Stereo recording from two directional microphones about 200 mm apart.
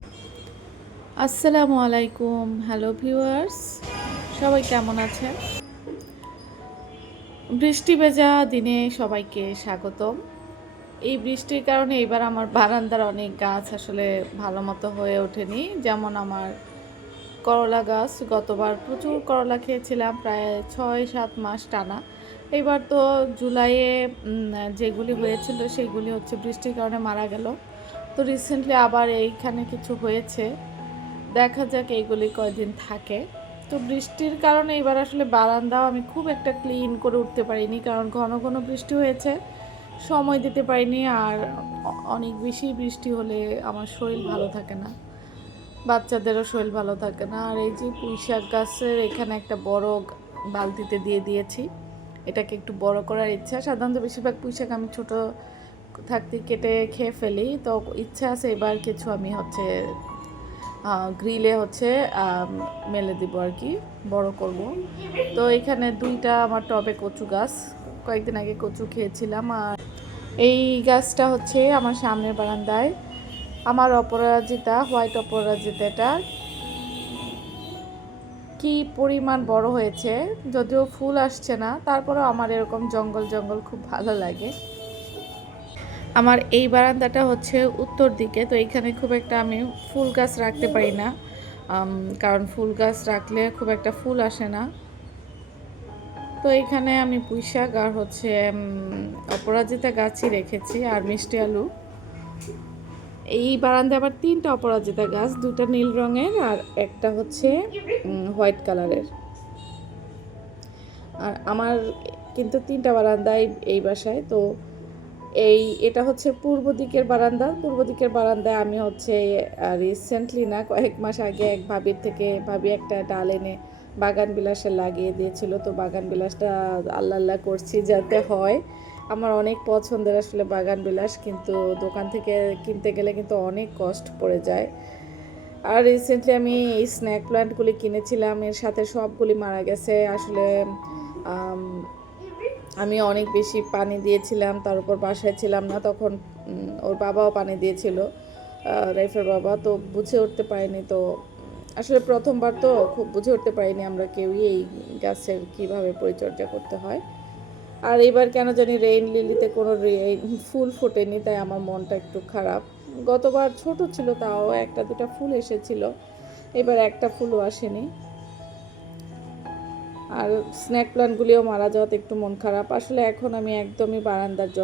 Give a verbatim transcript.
আসসালামু আলাইকুম। Hello viewers, সবাই কেমন আছেন? বৃষ্টি ভেজা দিনে সবাইকে স্বাগতম। এই বৃষ্টির কারণে এবার আমার বারান্দার অনেক গাছ আসলে ভালো মতো হয়ে ওঠেনি। যেমন আমার করলা গাছ, গতবার প্রচুর করলা খেয়েছিলাম প্রায় ছয় সাত মাস টানা। এবার তো জুলাইয়ে যেগুলি হয়েছিল সেইগুলি হচ্ছে বৃষ্টির কারণে মারা গেল। তো রিসেন্টলি আবার এইখানে কিছু হয়েছে, দেখা যাক এইগুলি কয়দিন থাকে। তো বৃষ্টির কারণে এবার আসলে বারান্দাও আমি খুব একটা ক্লিন করে উঠতে পারিনি, কারণ ঘন ঘন বৃষ্টি হয়েছে, সময় দিতে পারিনি। আর অনেক বেশি বৃষ্টি হলে আমার শরীর ভালো থাকে না, বাচ্চাদেরও শরীর ভালো থাকে না। আর এই যে পুঁই শাক গাছের এখানে একটা বড় বালতিতে দিয়ে দিয়েছি, এটাকে একটু বড় করার ইচ্ছা। সাধারণত বেশিরভাগ পুঁই শাক আমি ছোটো থাকতে কেটে খেয়ে ফেলি, তো ইচ্ছা আছে এবার কিছু আমি হচ্ছে গ্রিলে হচ্ছে মেলে দিব আর কি, বড় করব। তো এখানে দুইটা আমার টবে কচু গাছ, কয়েকদিন আগে কচু খেয়েছিলাম। আর এই গাছটা হচ্ছে আমার সামনের বারান্দায় আমার অপরাজিতা, হোয়াইট অপরাজিতা, এটা কি পরিমাণ বড় হয়েছে, যদিও ফুল আসছে না, তারপরেও আমার এরকম জঙ্গল জঙ্গল খুব ভালো লাগে। আমার এই বারান্দাটা হচ্ছে উত্তর দিকে, তো এইখানে খুব একটা আমি ফুল গাছ রাখতে পারি না, কারণ ফুল গাছ রাখলে খুব একটা ফুল আসে না। তো এইখানে আমি পুঁই শাক আর হচ্ছে অপরাজিতা গাছই রেখেছি, আর মিষ্টি আলু। এই বারান্দায় আবার তিনটা অপরাজিতা গাছ, দুটা নীল রঙের আর একটা হচ্ছে হোয়াইট কালারের। আর আমার কিন্তু তিনটা বারান্দায় এই বাসায়। তো এই এটা হচ্ছে পূর্ব দিকের বারান্দা। পূর্ব দিকের বারান্দায় আমি হচ্ছে রিসেন্টলি না, কয়েক মাস আগে এক ভাবির থেকে ভাবি একটা ডাল এনে বাগান বিলাসে লাগিয়ে দিয়েছিল। তো বাগান বিলাসটা আল্লাহ আল্লাহ করছি যাতে হয়। আমার অনেক পছন্দের আসলে বাগান বিলাস, কিন্তু দোকান থেকে কিনতে গেলে কিন্তু অনেক কষ্ট পড়ে যায়। আর রিসেন্টলি আমি এই স্ন্যাক প্ল্যান্টগুলি কিনেছিলাম, এর সাথে সবগুলি মারা গেছে। আসলে আমি অনেক বেশি পানি দিয়েছিলাম, তার উপর বাসায় ছিলাম না, তখন ওর বাবাও পানি দিয়েছিল, রাইফের বাবা, তো বুঝে উঠতে পারিনি। তো আসলে প্রথমবার তো খুব বুঝে উঠতে পারিনি আমরা কেউই এই গাছের কীভাবে পরিচর্যা করতে হয়। আর এবার কেন জানি রেইন লিলিতে কোনো ফুল ফোটেনি, তাই আমার মনটা একটু খারাপ। গতবার ছোট ছিল, তাও একটা দুটা ফুল এসেছিল, এবার একটা ফুলও আসেনি। আর স্ন্যাক প্ল্যান্টগুলিও মারা যাওয়াতে একটু মন খারাপ। আসলে এখন আমি একদমই বারান্দার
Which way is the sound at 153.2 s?
20° right (ahead or behind).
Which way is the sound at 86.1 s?
35° right (ahead or behind).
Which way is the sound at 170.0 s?
25° right (ahead or behind).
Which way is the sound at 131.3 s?
15° right (ahead or behind).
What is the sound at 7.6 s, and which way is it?
A woman's voice, 30° right (ahead or behind).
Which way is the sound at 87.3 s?
30° right (ahead or behind).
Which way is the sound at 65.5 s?
20° right (ahead or behind).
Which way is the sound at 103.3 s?
25° right (ahead or behind).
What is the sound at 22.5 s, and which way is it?
A woman's voice, 25° right (ahead or behind).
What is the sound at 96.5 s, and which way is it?
A woman's voice, 30° right (ahead or behind).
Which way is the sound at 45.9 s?
25° right (ahead or behind).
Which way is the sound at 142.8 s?
20° right (ahead or behind).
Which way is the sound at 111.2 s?
25° right (ahead or behind).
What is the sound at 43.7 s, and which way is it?
A woman's voice, 25° right (ahead or behind).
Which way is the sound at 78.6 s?
20° right (ahead or behind).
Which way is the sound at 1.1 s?
25° right (ahead or behind).